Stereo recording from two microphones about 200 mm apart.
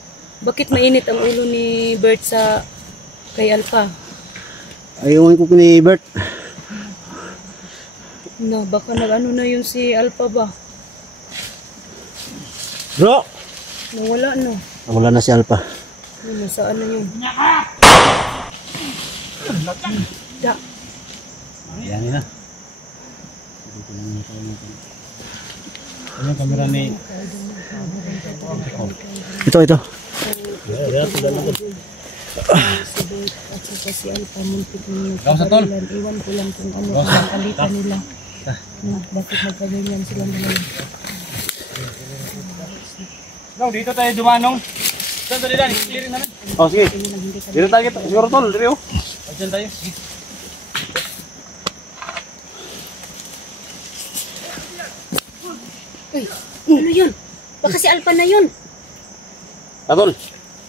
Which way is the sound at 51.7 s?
25° right (ahead or behind).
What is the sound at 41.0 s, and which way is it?
Wild animals, 60° left (ahead or behind).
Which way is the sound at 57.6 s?
50° left (ahead or behind).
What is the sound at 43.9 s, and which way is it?
Speech, 5° left (ahead or behind).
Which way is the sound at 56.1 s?
45° left (ahead or behind).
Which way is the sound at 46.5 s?
15° left (ahead or behind).